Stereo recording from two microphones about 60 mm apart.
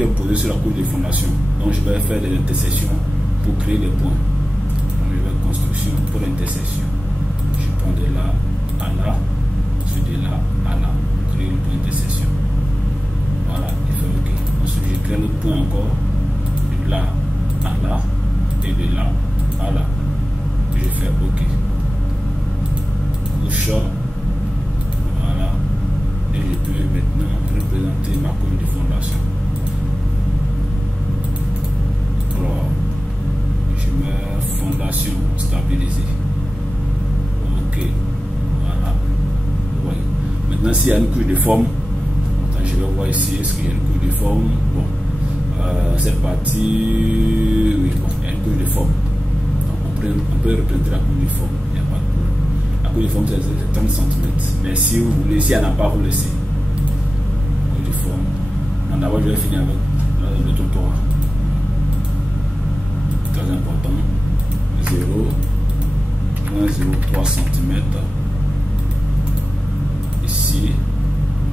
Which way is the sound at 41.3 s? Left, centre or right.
Right.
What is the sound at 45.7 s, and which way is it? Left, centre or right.
Speech, centre.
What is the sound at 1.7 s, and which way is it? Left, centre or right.
Speech, right.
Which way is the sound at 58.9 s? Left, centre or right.
Centre.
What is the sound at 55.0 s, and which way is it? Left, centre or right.
Speech, right.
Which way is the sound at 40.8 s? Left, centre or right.
Centre.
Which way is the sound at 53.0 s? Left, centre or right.
Right.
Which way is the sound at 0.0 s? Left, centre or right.
Right.